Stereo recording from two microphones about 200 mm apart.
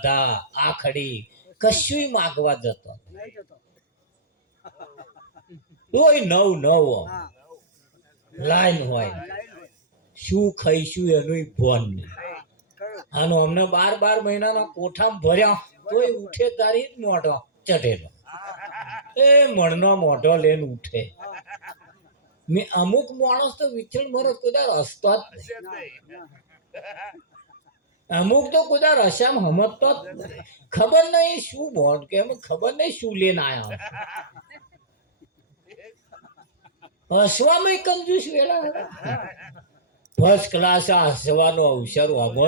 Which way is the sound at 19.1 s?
45° left (ahead or behind).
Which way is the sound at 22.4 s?
45° left (ahead or behind).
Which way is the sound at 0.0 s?
45° left (ahead or behind).